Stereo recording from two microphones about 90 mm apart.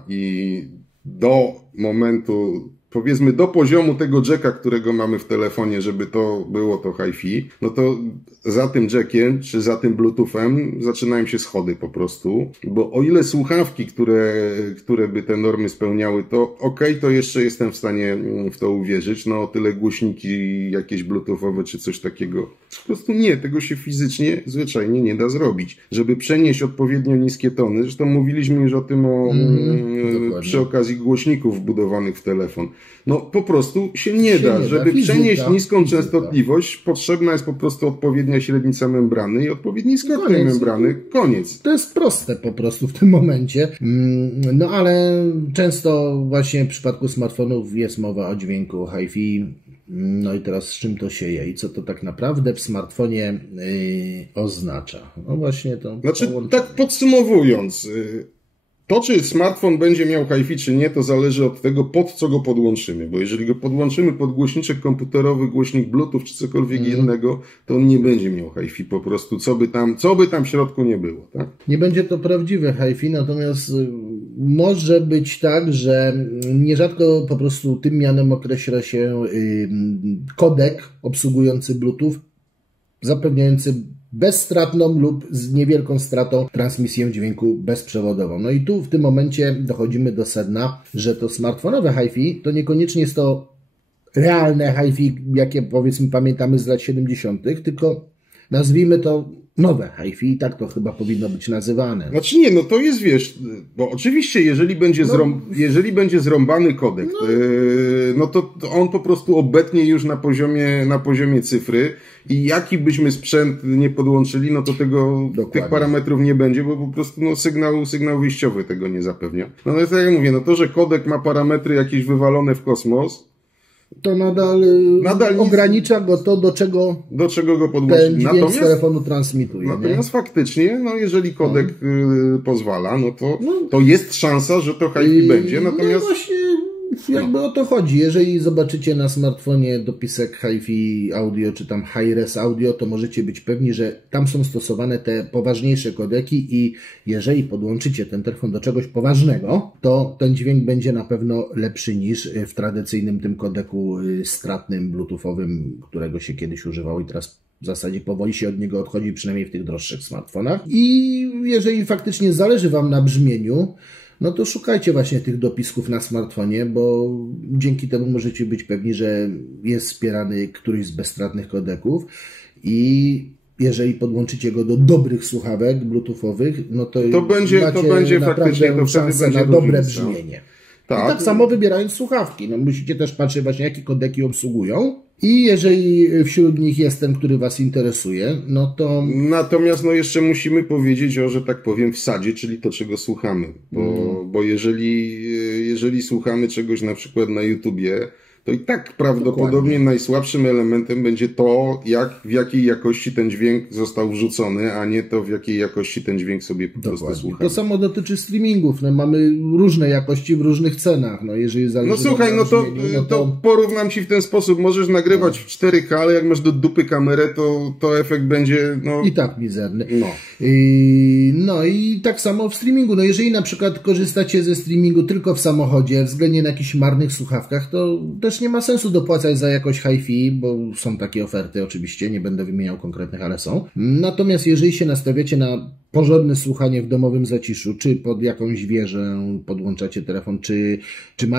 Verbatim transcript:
i do momentu, powiedzmy do poziomu tego jacka, którego mamy w telefonie, żeby to było to hi-fi, no to za tym jackiem, czy za tym bluetoothem zaczynają się schody po prostu, bo o ile słuchawki, które, które by te normy spełniały, to ok, to jeszcze jestem w stanie w to uwierzyć, no o tyle głośniki jakieś bluetoothowe, czy coś takiego, po prostu nie, tego się fizycznie zwyczajnie nie da zrobić. Żeby przenieść odpowiednio niskie tony, zresztą mówiliśmy już o tym o, mm, przy okazji głośników wbudowanych w telefon. No po prostu się nie się da. Nie Żeby da. przenieść niską fizyka. częstotliwość, potrzebna jest po prostu odpowiednia średnica membrany i odpowiedni skok tej membrany. Koniec. To jest proste po prostu w tym momencie. No ale często właśnie w przypadku smartfonów jest mowa o dźwięku hi-fi. No i teraz z czym to się je i co to tak naprawdę w smartfonie yy, oznacza? No właśnie to Znaczy połączenie. Tak podsumowując, yy, to, czy smartfon będzie miał hi-fi, czy nie, to zależy od tego, pod co go podłączymy. Bo jeżeli go podłączymy pod głośniczek komputerowy, głośnik Bluetooth, czy cokolwiek mm. innego, to on nie będzie miał hi-fi po prostu, co by tam, co by tam w środku nie było. Tak? Nie będzie to prawdziwe hi-fi, natomiast może być tak, że nierzadko po prostu tym mianem określa się kodek obsługujący Bluetooth, zapewniający bezstratną lub z niewielką stratą transmisję dźwięku bezprzewodową. No i tu w tym momencie dochodzimy do sedna, że to smartfonowe hi-fi to niekoniecznie jest to realne hi-fi, jakie powiedzmy pamiętamy z lat siedemdziesiątych, tylko nazwijmy to nowe hi-fi i tak to chyba powinno być nazywane. Znaczy nie, no to jest, wiesz, bo oczywiście jeżeli będzie, no, zrąb, jeżeli będzie zrąbany kodek, no, yy, no to, to on po prostu obetnie już na poziomie, na poziomie cyfry i jaki byśmy sprzęt nie podłączyli, no to tego, tych parametrów nie będzie, bo po prostu no, sygnał, sygnał wyjściowy tego nie zapewnia. No ale tak jak mówię, no to, że kodek ma parametry jakieś wywalone w kosmos, to nadal, nadal ogranicza nic, go to, do czego, do czego go podłączyć. Natomiast z telefonu transmituje. Natomiast nie? faktycznie, no jeżeli kodek no. y, pozwala, no to, no. to jest szansa, że to hi-fi będzie. Natomiast... No właśnie, jakby no. o to chodzi. Jeżeli zobaczycie na smartfonie dopisek hi-fi audio, czy tam hi-res audio, to możecie być pewni, że tam są stosowane te poważniejsze kodeki i jeżeli podłączycie ten telefon do czegoś poważnego, to ten dźwięk będzie na pewno lepszy niż w tradycyjnym tym kodeku stratnym, bluetoothowym, którego się kiedyś używało i teraz w zasadzie powoli się od niego odchodzi, przynajmniej w tych droższych smartfonach. I jeżeli faktycznie zależy Wam na brzmieniu, no to szukajcie właśnie tych dopisków na smartfonie, bo dzięki temu możecie być pewni, że jest wspierany któryś z bezstratnych kodeków i jeżeli podłączycie go do dobrych słuchawek bluetoothowych, no to, to będzie, to będzie faktycznie to szansę na dobre brzmienie. Tak. I tak samo wybierając słuchawki. No musicie też patrzeć właśnie, jakie kodeki obsługują. I jeżeli wśród nich jest ten, który Was interesuje, no to... Natomiast no jeszcze musimy powiedzieć o, że tak powiem, wsadzie, czyli to, czego słuchamy. Bo, mm. bo jeżeli, jeżeli słuchamy czegoś na przykład na YouTubie, to i tak prawdopodobnie Dokładnie. najsłabszym elementem będzie to, jak, w jakiej jakości ten dźwięk został wrzucony, a nie to, w jakiej jakości ten dźwięk sobie po Dokładnie. prostu słuchamy. To samo dotyczy streamingów. No, mamy różne jakości w różnych cenach. No, jeżeli zależy no słuchaj, no to, brzmieniu, no to... to porównam Ci w ten sposób. Możesz nagrywać no. w cztery K, ale jak masz do dupy kamerę, to, to efekt będzie... No... I tak mizerny. No. I, no i tak samo w streamingu. No, jeżeli na przykład korzystacie ze streamingu tylko w samochodzie, względnie na jakichś marnych słuchawkach, to też nie ma sensu dopłacać za jakość hi-fi, bo są takie oferty oczywiście, nie będę wymieniał konkretnych, ale są. Natomiast jeżeli się nastawiacie na porządne słuchanie w domowym zaciszu, czy pod jakąś wieżę podłączacie telefon, czy, czy macie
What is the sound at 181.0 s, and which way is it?
Speech, 35° right (ahead or behind).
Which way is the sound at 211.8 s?
10° left (ahead or behind).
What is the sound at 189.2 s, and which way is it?
Speech, 15° left (ahead or behind).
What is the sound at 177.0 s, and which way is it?
Speech, 10° left (ahead or behind).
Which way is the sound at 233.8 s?
55° right (ahead or behind).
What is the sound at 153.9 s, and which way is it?
Speech, 35° right (ahead or behind).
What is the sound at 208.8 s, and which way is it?
Speech, 15° right (ahead or behind).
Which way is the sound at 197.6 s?
10° left (ahead or behind).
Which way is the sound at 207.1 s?
40° right (ahead or behind).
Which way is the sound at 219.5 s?
35° right (ahead or behind).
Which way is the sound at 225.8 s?
40° right (ahead or behind).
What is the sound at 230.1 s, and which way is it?
Speech, 45° right (ahead or behind).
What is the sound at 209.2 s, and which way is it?
Speech, 30° right (ahead or behind).